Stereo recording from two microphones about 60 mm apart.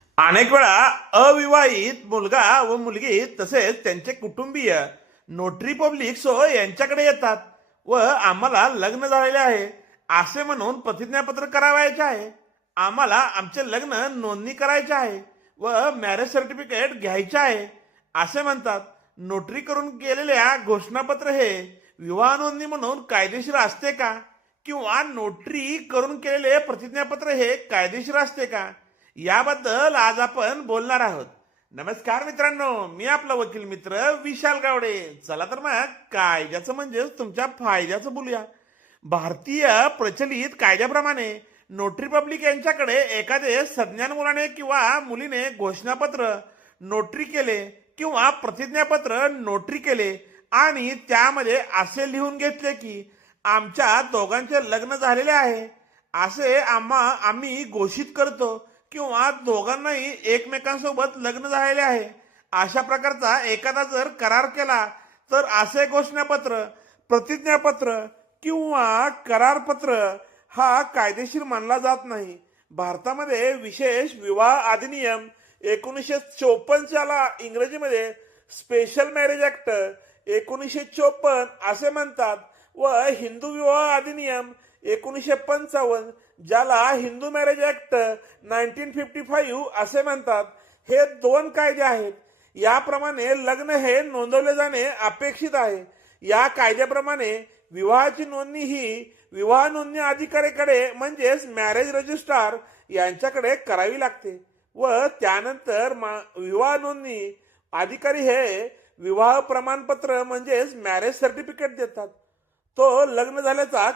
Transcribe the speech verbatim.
अनेक वेळा अविवाहित मुलगा व मुलगी तसेच त्यांचे कुटुंबीय नोटरी पब्लिक सो यांच्याकडे येतात व आम्हाला लग्न झालेले आहे असे म्हणून प्रतिज्ञापत्र करावायचे आहे, आम्हाला आमचे लग्न नोंदणी करायचे आहे व मॅरेज सर्टिफिकेट घ्यायचे आहे असे म्हणतात. नोटरी करून गेलेल्या घोषणापत्र हे विवाह नोंदणी म्हणून कायदेशीर असते का, किंवा नोटरी करून केलेले प्रतिज्ञापत्र हे कायदेशीर असते का, याबद्दल आज आपण बोलणार आहोत. नमस्कार मित्रांनो, मी आपला वकील मित्र विशाल गावडे. चला तर मग कायद्याचं म्हणजेच तुमच्या फायद्याचं बोलूया. भारतीय प्रचलित कायद्याप्रमाणे नोटरी पब्लिक यांच्याकडे एखादे सज्ञान मुलाने किंवा मुलीने घोषणापत्र नोटरी केले किंवा प्रतिज्ञापत्र नोटरी केले आणि त्यामध्ये असे लिहून घेतले की आमच्या दोघांचे लग्न झालेले आहे असे आम्हा आम्ही घोषित करतो किंवा दोघांनाही एकमेकांसोबत लग्न झालेले आहे, अशा प्रकारचा एखादा जर करार केला तर असे घोषणापत्र, प्रतिज्ञापत्र किंवा करारपत्र हा कायदेशीर मानला जात नाही. भारतामध्ये विशेष विवाह अधिनियम एकोणीसशे चोपन्न च्याला इंग्रजीमध्ये स्पेशल मॅरेज ऍक्ट एकोणीसशे चोपन्न असे म्हणतात व हिंदू विवाह अधिनियम एकोणीसशे पंचावन्न ज्याला Hindu marriage act nineteen fifty five असे म्हणतात. हे दोन कायदे आहेत. याप्रमाणे लग्न हे नोंदवले जाणे अपेक्षित आहे. या कायद्याप्रमाणे विवाहाची नोंदणी ही विवाह नोंदणी अधिकाऱ्याकडे म्हणजेच मॅरेज रजिस्ट्रार यांच्याकडे करावी लागते व त्यानंतर विवाह नोंदणी अधिकारी हे विवाह प्रमाणपत्र म्हणजेच मॅरेज सर्टिफिकेट देतात. तो लग्न झाल्याचा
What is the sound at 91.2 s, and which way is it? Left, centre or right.
A man's voice, right.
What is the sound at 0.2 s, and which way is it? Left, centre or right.
Speech, right.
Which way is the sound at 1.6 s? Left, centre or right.
Right.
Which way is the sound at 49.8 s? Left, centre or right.
Right.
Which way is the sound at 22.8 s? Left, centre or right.
Right.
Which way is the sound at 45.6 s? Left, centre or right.
Right.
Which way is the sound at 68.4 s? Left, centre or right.
Right.